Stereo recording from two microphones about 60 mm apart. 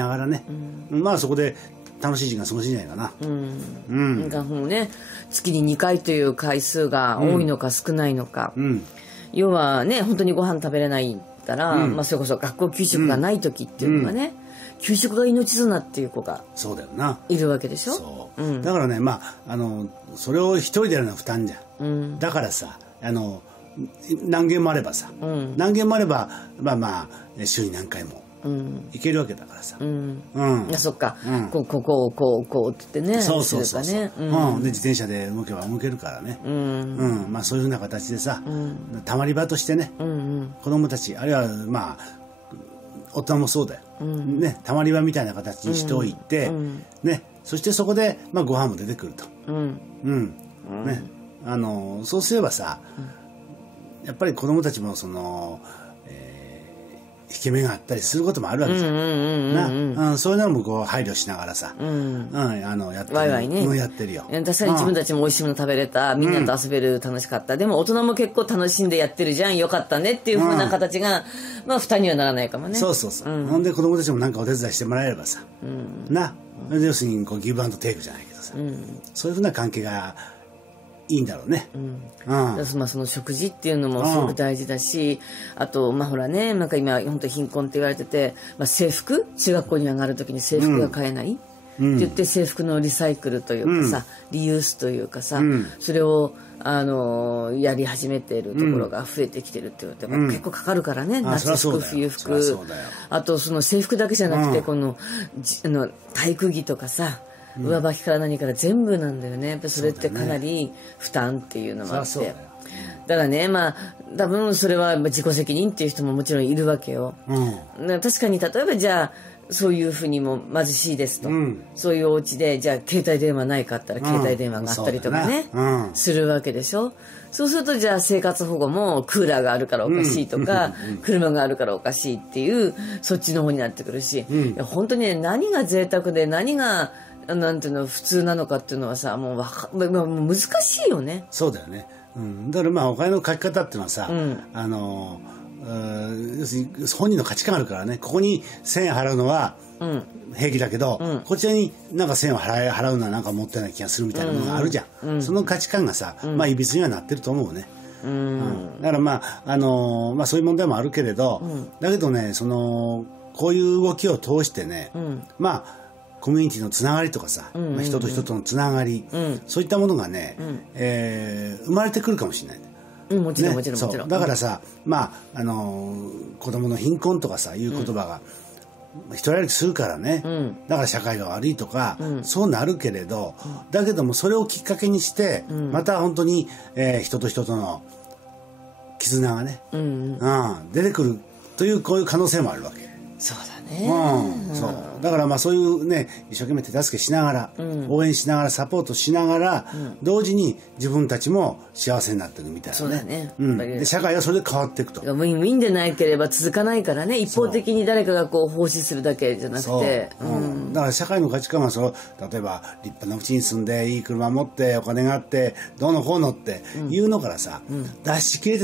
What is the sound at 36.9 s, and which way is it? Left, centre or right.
A man's voice, right.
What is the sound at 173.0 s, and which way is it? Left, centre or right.
A man's voice, left.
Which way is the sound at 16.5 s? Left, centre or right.
Right.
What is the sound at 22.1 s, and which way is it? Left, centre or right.
A man's voice, right.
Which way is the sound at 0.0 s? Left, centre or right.
Right.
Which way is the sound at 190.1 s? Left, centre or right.
Right.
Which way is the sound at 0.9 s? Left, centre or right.
Right.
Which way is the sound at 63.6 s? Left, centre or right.
Right.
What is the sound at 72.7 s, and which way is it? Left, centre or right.
Speech, right.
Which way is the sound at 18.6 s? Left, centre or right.
Right.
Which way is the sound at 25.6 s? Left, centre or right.
Right.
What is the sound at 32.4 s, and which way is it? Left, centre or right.
Speech, centre.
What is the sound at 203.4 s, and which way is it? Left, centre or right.
Speech, right.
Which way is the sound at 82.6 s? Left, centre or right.
Left.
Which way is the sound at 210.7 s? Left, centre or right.
Right.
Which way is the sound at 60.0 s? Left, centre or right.
Right.